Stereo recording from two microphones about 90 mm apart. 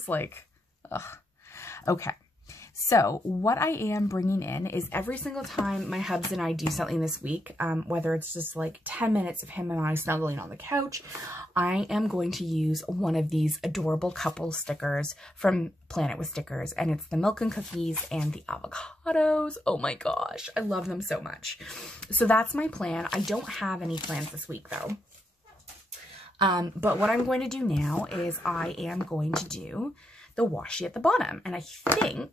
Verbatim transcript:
It's like, ugh. Okay. So what I am bringing in is every single time my hubs and I do something this week, um, whether it's just like ten minutes of him and I snuggling on the couch, I am going to use one of these adorable couple stickers from Planet with Stickers. And it's the milk and cookies and the avocados. Oh my gosh, I love them so much. So that's my plan. I don't have any plans this week though. Um, but what I'm going to do now is I am going to do the washi at the bottom. And I think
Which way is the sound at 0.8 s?
30° left (ahead or behind).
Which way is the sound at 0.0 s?
20° left (ahead or behind).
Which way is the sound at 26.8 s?
25° right (ahead or behind).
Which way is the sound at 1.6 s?
30° left (ahead or behind).